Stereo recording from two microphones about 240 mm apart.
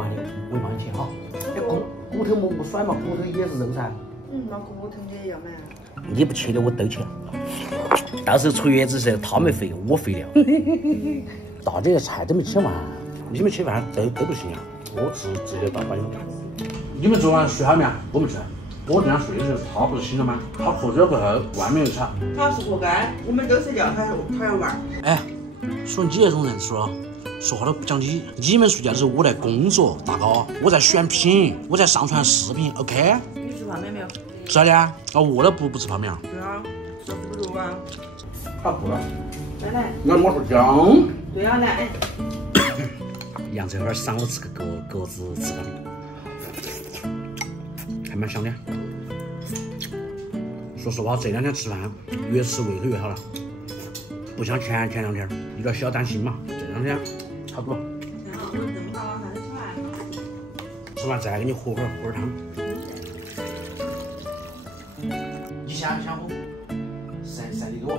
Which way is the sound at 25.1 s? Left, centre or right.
Right.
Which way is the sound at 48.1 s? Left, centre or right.
Centre.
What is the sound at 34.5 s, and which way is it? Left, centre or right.
Speech, right.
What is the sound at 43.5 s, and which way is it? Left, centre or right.
Speech, centre.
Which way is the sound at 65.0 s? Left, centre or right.
Centre.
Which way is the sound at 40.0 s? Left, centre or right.
Centre.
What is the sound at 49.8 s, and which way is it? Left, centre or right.
Speech, centre.